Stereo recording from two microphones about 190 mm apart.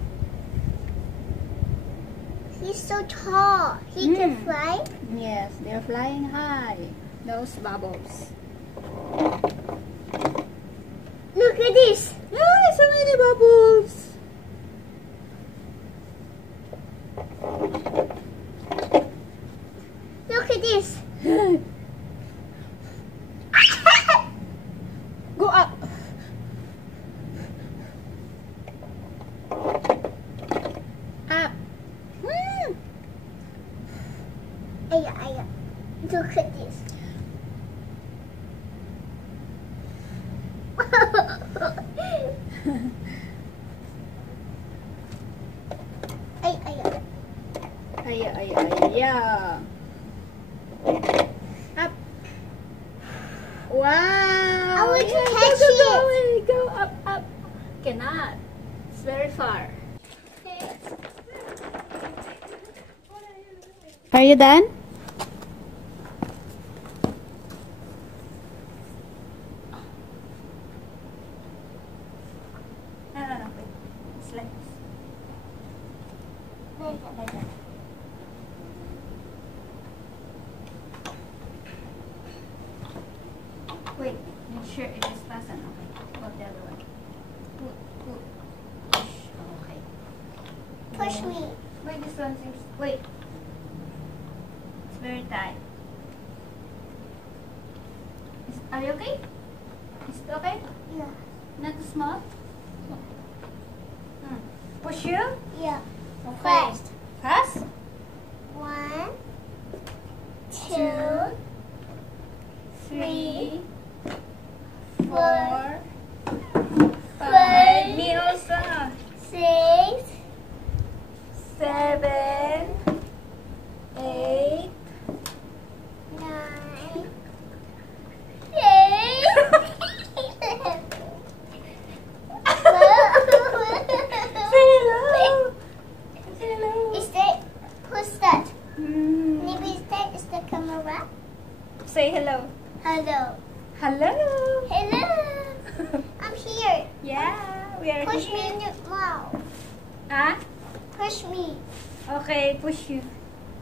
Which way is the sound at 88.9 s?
5° right (ahead or behind).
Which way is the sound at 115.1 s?
5° right (ahead or behind).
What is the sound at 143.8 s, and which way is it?
Speech, 5° left (ahead or behind).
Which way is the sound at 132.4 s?
Centre (ahead or behind).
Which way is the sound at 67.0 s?
25° left (ahead or behind).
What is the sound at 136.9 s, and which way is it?
Child singing, 5° right (ahead or behind).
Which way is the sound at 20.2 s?
5° left (ahead or behind).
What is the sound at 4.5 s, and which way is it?
A child's voice, 5° right (ahead or behind).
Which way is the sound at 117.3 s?
5° right (ahead or behind).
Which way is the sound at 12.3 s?
25° left (ahead or behind).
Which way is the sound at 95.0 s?
Centre (ahead or behind).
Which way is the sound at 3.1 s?
5° left (ahead or behind).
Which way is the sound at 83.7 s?
5° right (ahead or behind).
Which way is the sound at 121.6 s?
Centre (ahead or behind).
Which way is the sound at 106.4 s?
5° right (ahead or behind).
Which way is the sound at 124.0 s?
Centre (ahead or behind).